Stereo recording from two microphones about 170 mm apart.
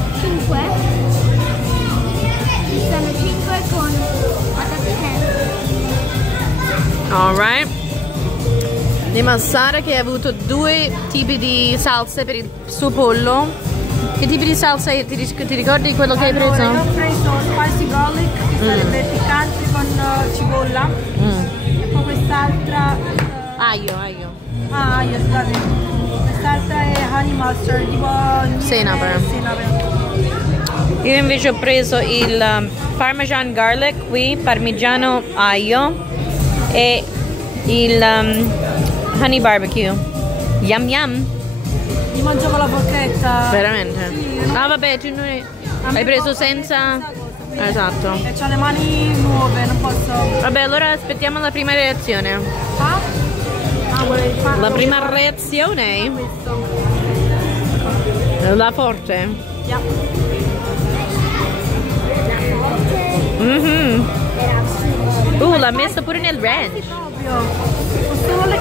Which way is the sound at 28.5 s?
20° right (ahead or behind).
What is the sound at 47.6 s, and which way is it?
Speech, 20° left (ahead or behind).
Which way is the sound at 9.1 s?
15° left (ahead or behind).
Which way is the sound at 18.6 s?
20° right (ahead or behind).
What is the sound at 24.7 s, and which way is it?
Speech, 10° left (ahead or behind).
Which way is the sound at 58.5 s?
35° left (ahead or behind).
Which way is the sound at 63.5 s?
15° left (ahead or behind).